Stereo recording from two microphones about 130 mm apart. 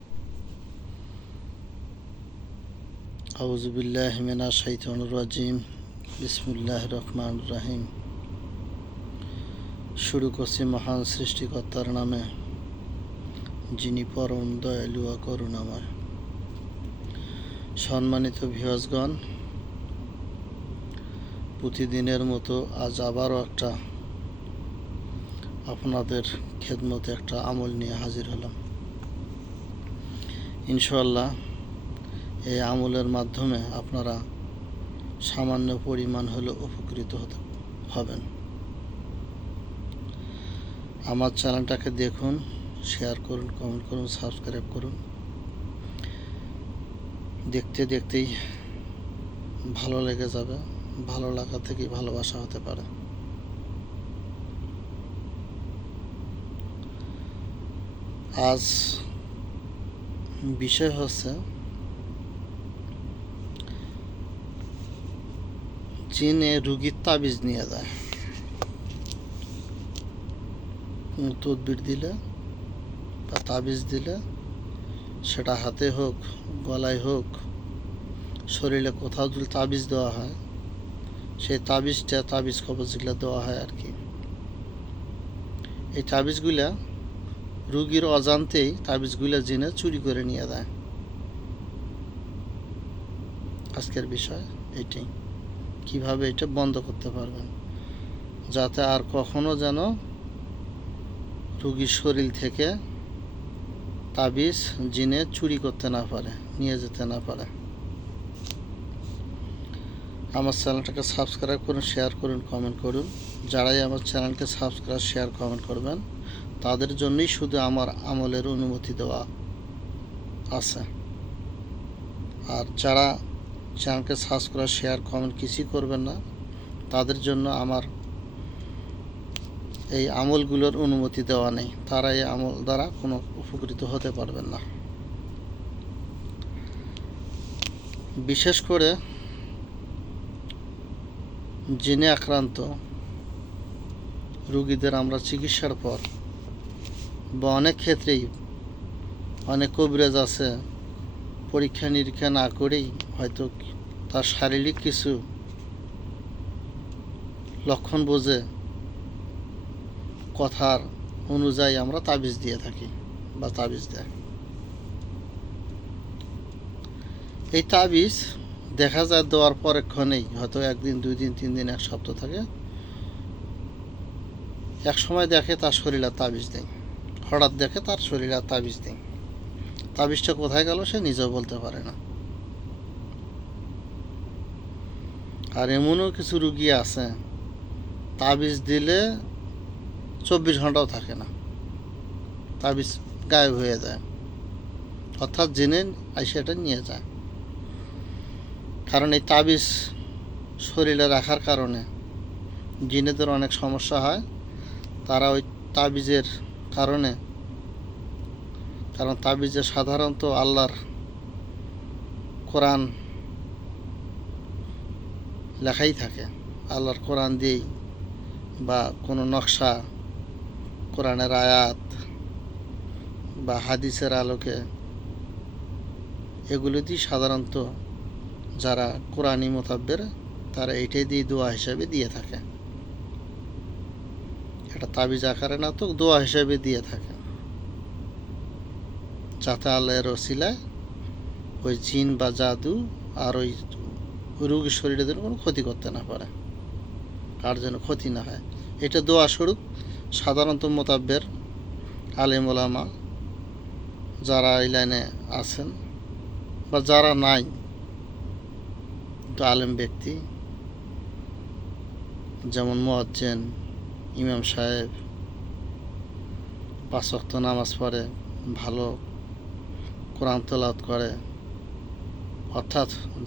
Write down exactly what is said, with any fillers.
আউযু বিল্লাহি মিনাশ শাইতানির রাজিম। বিসমিল্লাহির রহমানির রহিম। শুরু করছি মহান সৃষ্টিকর্তার নামে, যিনি পরম দয়ালু ও করুণাময়। সম্মানিত ভিউয়ার্সগণ, প্রতিদিনের মতো আজ আবারও একটা আপনাদের খেদমতে একটা আমল নিয়ে হাজির হলাম। ইনশাআল্লাহ এই আমলের মাধ্যমে আপনারা সামান্য পরিমাণ হলেও উপকৃত হতে হবেন। আমার চ্যানেলটাকে দেখুন, শেয়ার করুন, কমেন্ট করুন, সাবস্ক্রাইব করুন। দেখতে দেখতেই ভালো লেগে যাবে, ভালো লাগা থেকেই ভালোবাসা হতে পারে। আজ বিষয় হচ্ছে চীনে রুগীর তাবিজ নিয়ে যায়, তদবির দিলে বা তাবিজ দিলে, সেটা হাতে হোক, গলায় হোক, শরীরে কোথাও যদি তাবিজ দেওয়া হয়, সেই তাবিজটা তাবিজ কবজগুলো দেওয়া হয় আর কি। এই তাবিজগুলা রুগীর অজান্তেই তাবিজগুলা জিনে চুরি করে নিয়ে যায়। আজকের বিষয় এইটাই, কিভাবে এটা বন্ধ করতে পারবেন যাতে আর কখনো যেন রুগীর শরীর থেকে তাবিজ জিনে চুরি করতে না পারে, নিয়ে যেতে না পারে। আমার চ্যানেলটাকে সাবস্ক্রাইব করুন, শেয়ার করুন, কমেন্ট করুন। যারাই আমার চ্যানেলকে সাবস্ক্রাইব, শেয়ার, কমেন্ট করবেন তাদের জন্যই শুধু আমার আমলের অনুমতি দেওয়া আছে। আর যারা চ্যানেলকে সাবস্ক্রাইব, শেয়ার, কমেন্ট কিছুই করবেন না, তাদের জন্য আমার এই আমলগুলোর অনুমতি দেওয়া নেই। তারা এই আমল দ্বারা কোনো উপকৃত হতে পারবেন না। বিশেষ করে জিনে আক্রান্ত রুগীদের আমরা চিকিৎসার পর বা অনেক ক্ষেত্রেই অনেক কবিরাজ আছে, পরীক্ষা নিরীক্ষা না করেই হয়তো তার শারীরিক কিছু লক্ষণ বোঝে কথার অনুযায়ী আমরা তাবিজ দিয়ে থাকি বা তাবিজ দেয়। এই তাবিজ দেখা যায় দেওয়ার পরেক্ষণেই, হয়তো একদিন, দুই দিন, তিন দিন, এক সপ্তাহ থাকে, এক সময় দেখে তার শরীরে তাবিজ দেয়, হঠাৎ দেখে তার শরীরে তাবিজ দেয়। তাবিজটা কোথায় গেল সে নিজেও বলতে পারে না। আর এমনও কিছু রুগী আছে তাবিজ দিলে চব্বিশ ঘন্টাও থাকে না, তাবিজ গায়েব হয়ে যায়, অর্থাৎ জেনে আইসে এটা নিয়ে যায়। কারণ এই তাবিজ শরীরে রাখার কারণে জিনেদের অনেক সমস্যা হয়। তারা ওই তাবিজের কারণে, কারণ তাবিজে সাধারণত আল্লাহর কোরআন লেখাই থাকে, আল্লাহর কোরআন দিয়েই বা কোনো নকশা, কোরআনের আয়াত বা হাদিসের আলোকে, এগুলো দিয়ে সাধারণত যারা কোরআনি মোতাব্বের তারা এটাই দিয়ে দোয়া হিসাবে দিয়ে থাকে। এটা তাবিজ আকারে না তো দোয়া হিসাবে দিয়ে থাকে, যাতে আল্লাহর ওসিলায় ওই জিন বা জাদু আর ওই রোগীর শরীরে যেন কোনো ক্ষতি করতে না পারে, আর যেন ক্ষতি না হয়। এটা দোয়া স্বরূপ সাধারণত মোতাব্বের আলেম ওলামা যারা এই লাইনে আছেন বা যারা নাই, তো আলেম ব্যক্তি যেমন মুয়াজ্জিন, ইমাম সাহেব, পাঁচ ওয়াক্ত নামাজ পড়ে, ভালো কোরআন তেলাওয়াত করে, অর্থাৎ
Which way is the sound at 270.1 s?
10° left (ahead or behind).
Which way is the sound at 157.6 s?
10° left (ahead or behind).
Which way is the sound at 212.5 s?
10° left (ahead or behind).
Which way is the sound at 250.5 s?
5° left (ahead or behind).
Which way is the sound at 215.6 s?
10° left (ahead or behind).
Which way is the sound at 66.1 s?
15° left (ahead or behind).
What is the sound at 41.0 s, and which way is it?
Speech, 10° left (ahead or behind).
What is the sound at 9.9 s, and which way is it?
Speech, 10° left (ahead or behind).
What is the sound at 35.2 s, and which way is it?
Speech, 15° left (ahead or behind).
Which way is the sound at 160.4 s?
10° left (ahead or behind).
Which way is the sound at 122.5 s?
10° left (ahead or behind).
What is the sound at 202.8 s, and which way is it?
Speech, 10° left (ahead or behind).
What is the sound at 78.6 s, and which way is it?
Speech, 10° left (ahead or behind).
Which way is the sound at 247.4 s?
10° left (ahead or behind).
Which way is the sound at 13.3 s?
10° left (ahead or behind).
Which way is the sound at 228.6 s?
5° left (ahead or behind).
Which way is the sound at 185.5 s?
10° left (ahead or behind).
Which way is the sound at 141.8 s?
10° left (ahead or behind).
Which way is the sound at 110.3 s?
10° left (ahead or behind).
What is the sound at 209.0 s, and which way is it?
Speech, 10° left (ahead or behind).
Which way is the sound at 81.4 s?
10° left (ahead or behind).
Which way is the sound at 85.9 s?
10° left (ahead or behind).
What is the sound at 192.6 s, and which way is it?
Speech, 15° left (ahead or behind).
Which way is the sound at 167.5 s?
10° left (ahead or behind).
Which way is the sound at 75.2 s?
10° left (ahead or behind).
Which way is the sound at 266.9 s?
10° left (ahead or behind).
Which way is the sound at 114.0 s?
10° left (ahead or behind).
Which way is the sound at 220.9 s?
10° left (ahead or behind).